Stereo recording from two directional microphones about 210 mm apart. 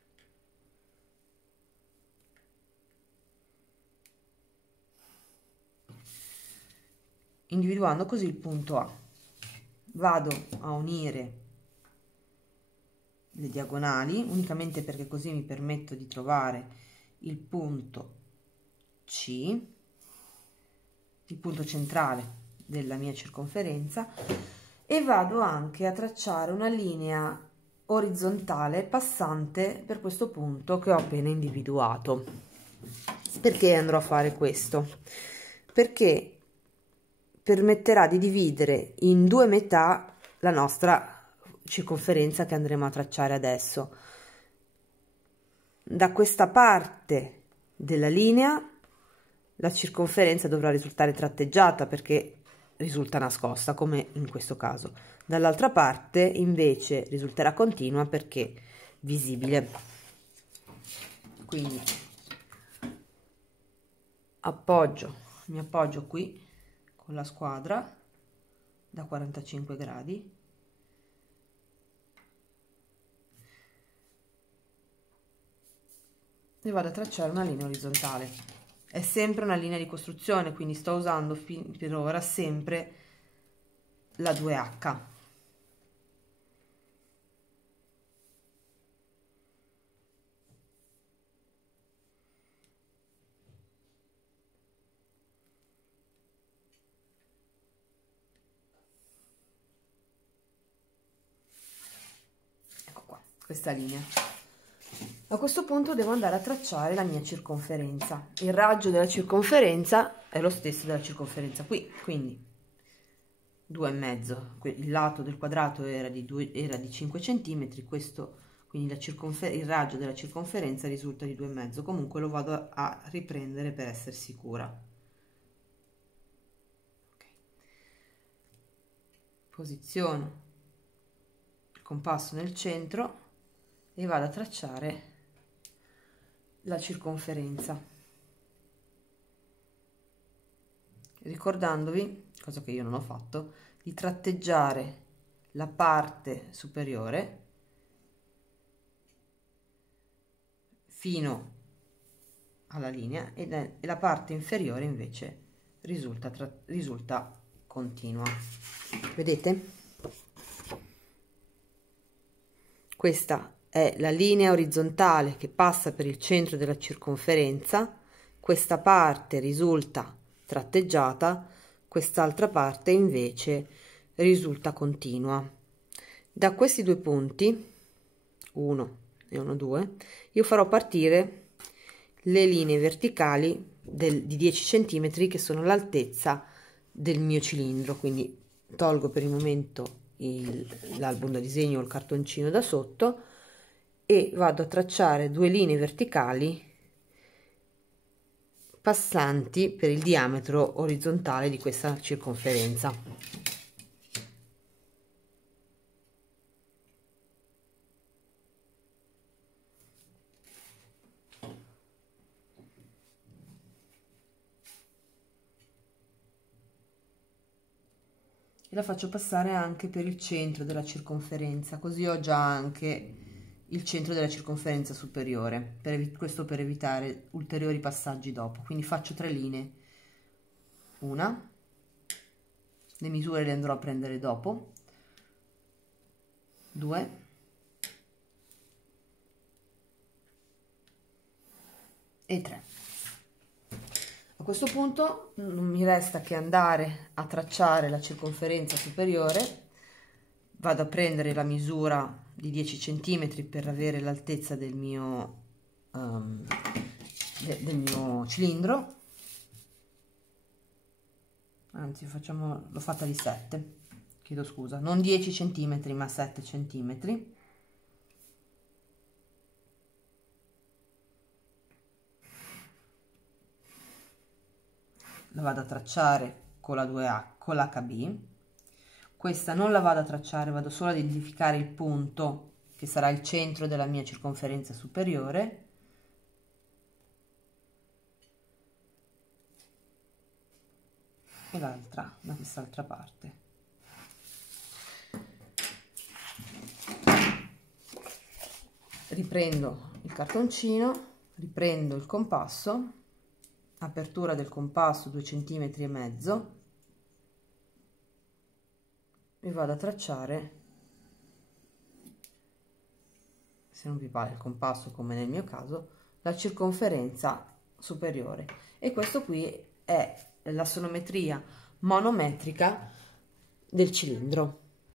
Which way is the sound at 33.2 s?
15° left (ahead or behind).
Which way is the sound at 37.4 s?
15° left (ahead or behind).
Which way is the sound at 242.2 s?
5° left (ahead or behind).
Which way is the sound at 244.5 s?
35° left (ahead or behind).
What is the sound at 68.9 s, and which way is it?
Speech, centre (ahead or behind).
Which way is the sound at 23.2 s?
5° right (ahead or behind).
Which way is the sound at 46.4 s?
10° left (ahead or behind).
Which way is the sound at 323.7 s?
25° left (ahead or behind).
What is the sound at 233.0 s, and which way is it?
Speech, 10° left (ahead or behind).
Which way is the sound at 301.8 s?
15° left (ahead or behind).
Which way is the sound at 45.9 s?
10° left (ahead or behind).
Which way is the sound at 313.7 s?
15° left (ahead or behind).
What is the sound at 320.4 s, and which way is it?
Speech, 10° left (ahead or behind).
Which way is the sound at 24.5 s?
10° left (ahead or behind).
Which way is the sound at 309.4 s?
15° left (ahead or behind).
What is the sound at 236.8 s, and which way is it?
Speech, 10° left (ahead or behind).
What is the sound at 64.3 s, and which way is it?
Speech, 10° left (ahead or behind).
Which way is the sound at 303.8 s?
15° left (ahead or behind).